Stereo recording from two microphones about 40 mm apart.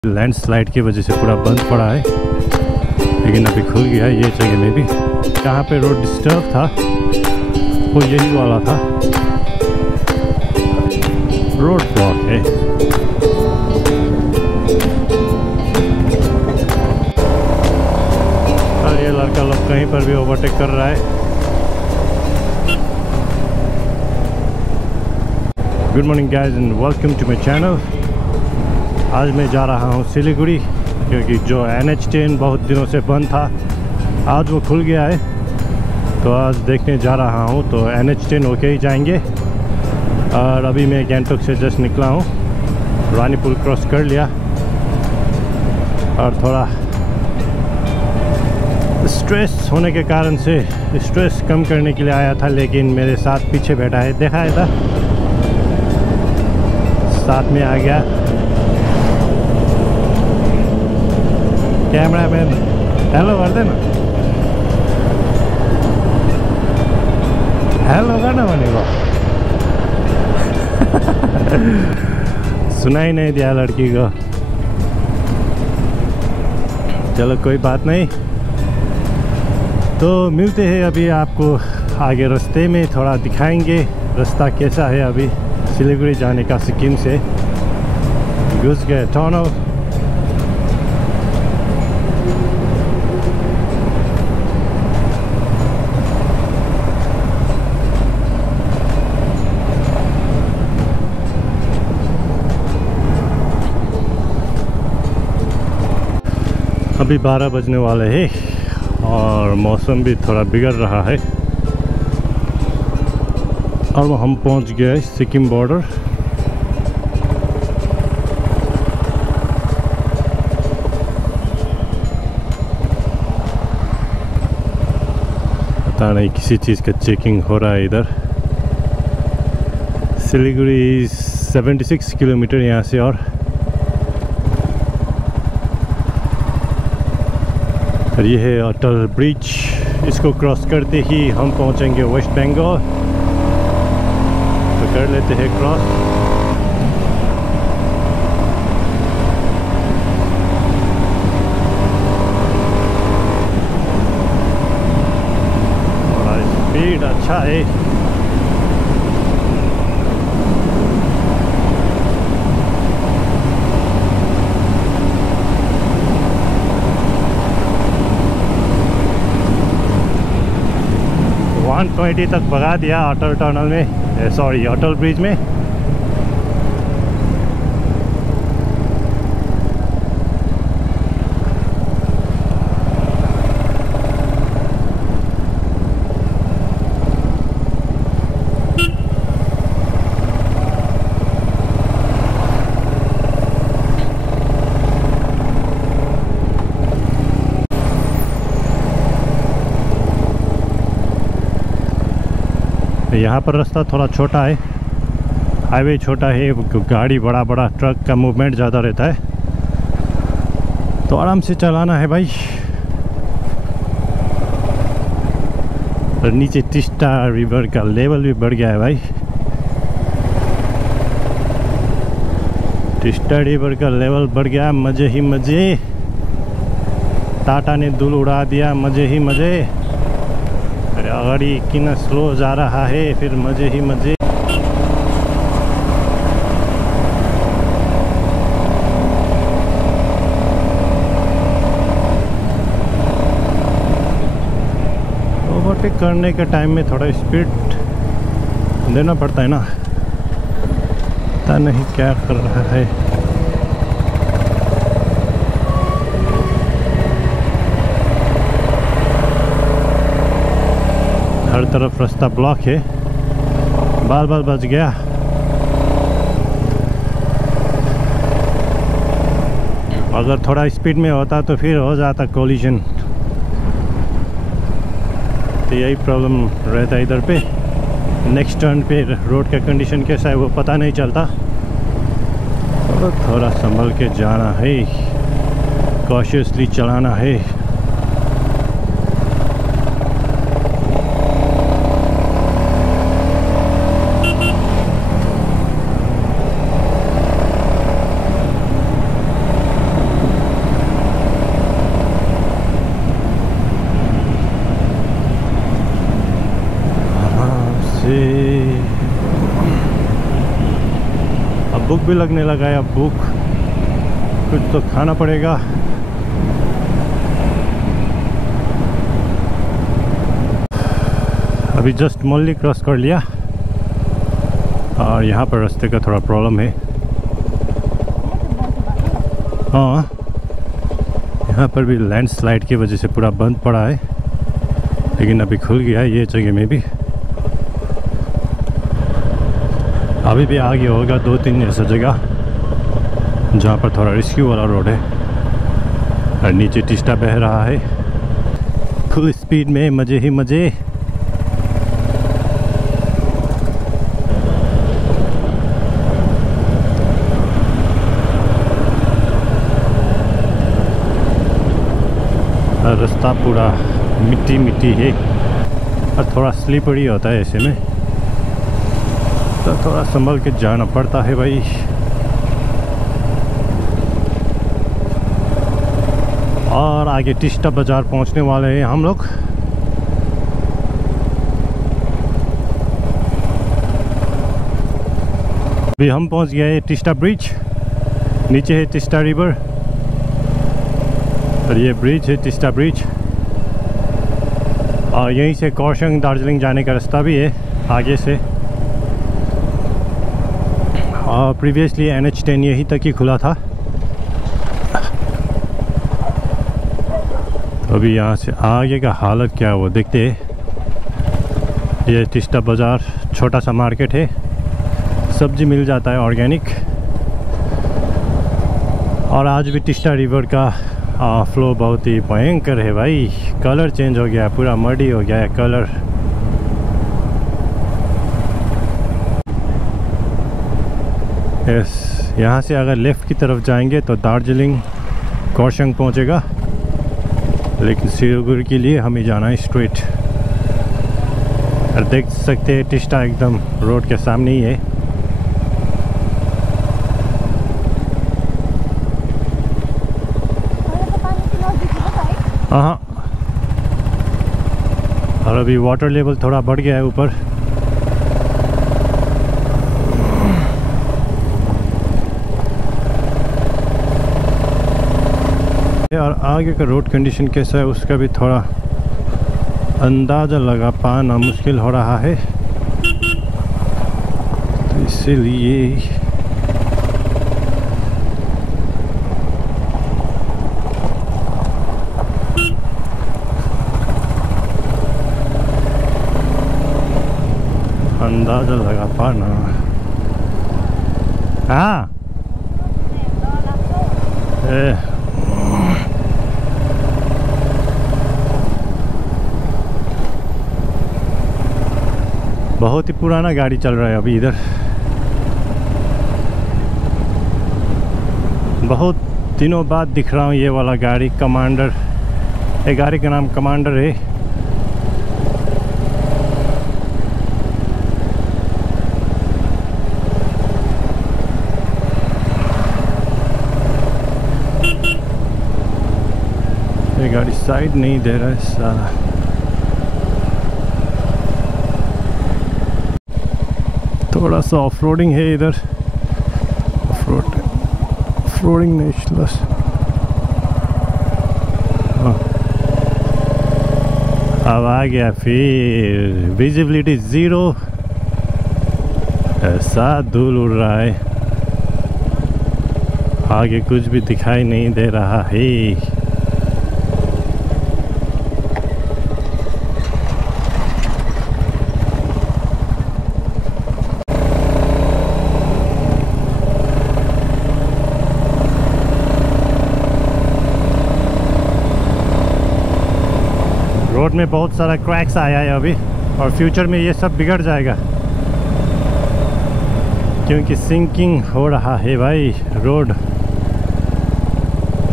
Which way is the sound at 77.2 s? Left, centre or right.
Centre.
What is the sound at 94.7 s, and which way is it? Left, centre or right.
Vehicle, centre.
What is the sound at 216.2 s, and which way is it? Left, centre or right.
Speech, centre.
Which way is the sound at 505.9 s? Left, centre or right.
Centre.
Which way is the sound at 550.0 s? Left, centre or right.
Centre.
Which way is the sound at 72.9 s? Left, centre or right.
Centre.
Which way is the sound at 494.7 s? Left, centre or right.
Centre.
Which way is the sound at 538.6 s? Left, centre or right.
Centre.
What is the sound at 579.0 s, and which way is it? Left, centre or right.
Vehicle, left.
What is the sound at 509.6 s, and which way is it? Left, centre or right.
Speech, centre.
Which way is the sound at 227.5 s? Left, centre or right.
Centre.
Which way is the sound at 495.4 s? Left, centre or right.
Centre.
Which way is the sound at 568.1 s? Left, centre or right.
Left.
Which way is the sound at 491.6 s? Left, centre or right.
Centre.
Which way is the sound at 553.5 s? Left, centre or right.
Centre.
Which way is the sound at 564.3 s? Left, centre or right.
Left.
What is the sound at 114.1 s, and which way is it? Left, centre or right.
Speech, centre.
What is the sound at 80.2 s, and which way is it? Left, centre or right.
Speech, centre.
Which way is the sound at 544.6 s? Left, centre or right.
Centre.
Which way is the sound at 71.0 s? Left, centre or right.
Centre.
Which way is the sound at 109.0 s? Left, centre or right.
Centre.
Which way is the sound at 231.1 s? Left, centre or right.
Centre.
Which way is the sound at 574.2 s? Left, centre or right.
Centre.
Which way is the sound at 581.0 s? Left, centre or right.
Centre.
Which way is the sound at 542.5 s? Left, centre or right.
Left.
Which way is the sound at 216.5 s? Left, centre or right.
Centre.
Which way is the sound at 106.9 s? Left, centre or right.
Centre.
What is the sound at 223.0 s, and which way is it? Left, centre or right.
Speech, centre.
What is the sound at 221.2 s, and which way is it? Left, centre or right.
Vehicle, centre.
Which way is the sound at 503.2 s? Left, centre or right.
Centre.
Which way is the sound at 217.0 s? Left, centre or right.
Centre.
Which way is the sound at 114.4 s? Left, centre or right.
Centre.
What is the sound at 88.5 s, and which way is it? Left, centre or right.
Speech, centre.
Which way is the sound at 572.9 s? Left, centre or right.
Centre.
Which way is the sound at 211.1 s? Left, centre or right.
Centre.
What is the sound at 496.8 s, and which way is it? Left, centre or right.
Vehicle, left.